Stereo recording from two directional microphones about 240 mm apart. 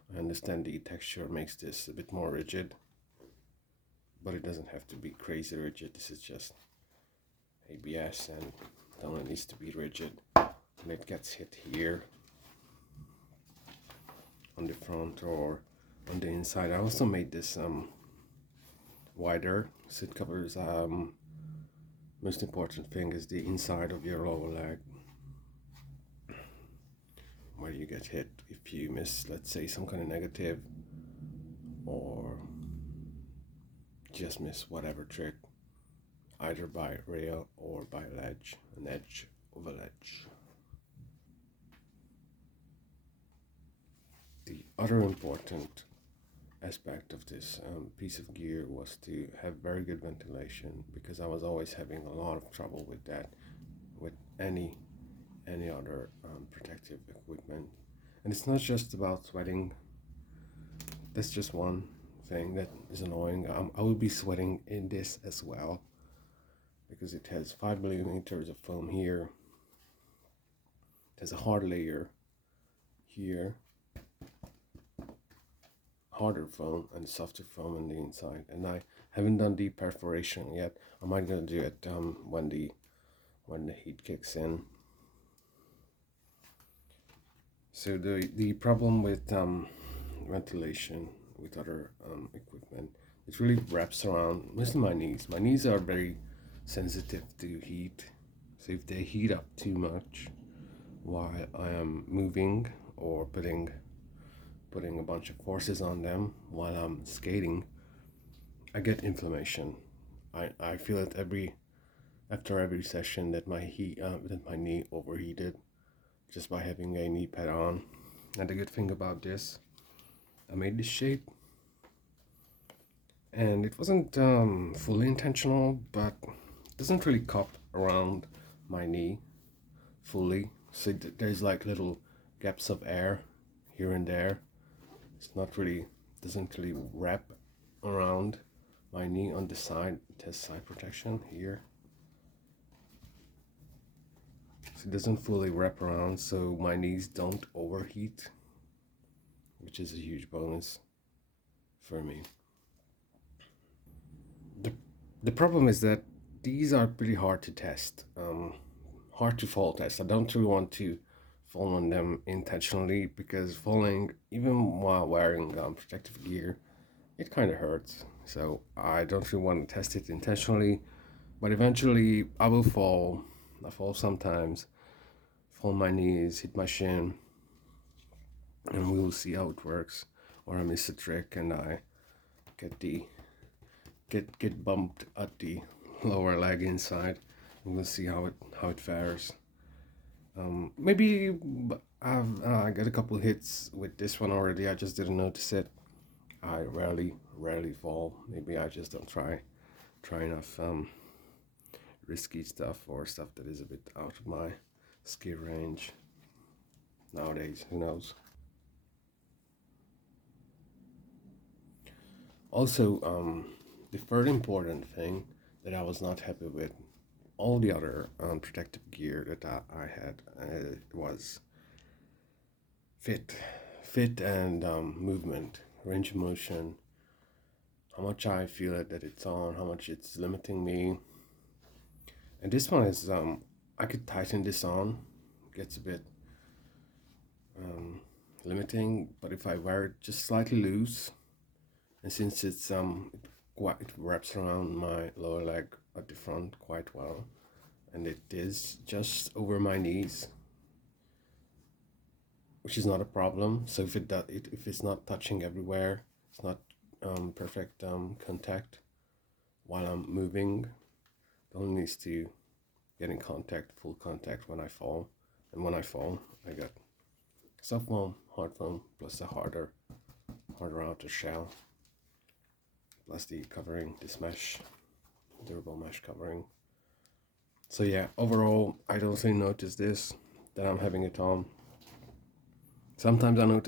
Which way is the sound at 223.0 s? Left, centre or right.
Left.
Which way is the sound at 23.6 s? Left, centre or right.
Left.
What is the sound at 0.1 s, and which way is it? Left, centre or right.
Speech, left.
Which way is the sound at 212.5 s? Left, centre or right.
Left.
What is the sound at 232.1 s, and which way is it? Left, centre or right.
Speech, left.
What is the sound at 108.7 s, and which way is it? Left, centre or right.
Speech, left.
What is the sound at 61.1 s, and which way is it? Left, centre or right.
Speech, left.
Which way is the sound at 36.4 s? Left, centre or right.
Left.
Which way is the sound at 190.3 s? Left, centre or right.
Left.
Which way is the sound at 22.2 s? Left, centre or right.
Left.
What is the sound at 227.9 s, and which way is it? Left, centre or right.
Speech, left.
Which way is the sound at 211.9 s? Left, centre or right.
Left.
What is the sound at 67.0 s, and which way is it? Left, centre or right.
Speech, left.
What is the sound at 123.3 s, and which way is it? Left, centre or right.
Speech, left.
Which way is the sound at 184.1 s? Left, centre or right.
Left.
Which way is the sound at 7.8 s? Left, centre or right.
Left.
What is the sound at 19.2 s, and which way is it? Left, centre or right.
Speech, left.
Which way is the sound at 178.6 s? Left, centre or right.
Left.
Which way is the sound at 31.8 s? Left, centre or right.
Left.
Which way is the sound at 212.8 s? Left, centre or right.
Left.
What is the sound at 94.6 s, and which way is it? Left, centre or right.
Speech, left.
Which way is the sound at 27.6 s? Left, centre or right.
Left.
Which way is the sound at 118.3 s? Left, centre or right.
Left.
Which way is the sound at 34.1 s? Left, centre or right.
Left.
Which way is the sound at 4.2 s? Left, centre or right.
Left.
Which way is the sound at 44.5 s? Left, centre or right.
Left.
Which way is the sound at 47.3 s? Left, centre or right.
Left.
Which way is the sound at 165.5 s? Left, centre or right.
Left.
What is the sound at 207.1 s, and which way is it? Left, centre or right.
Speech, left.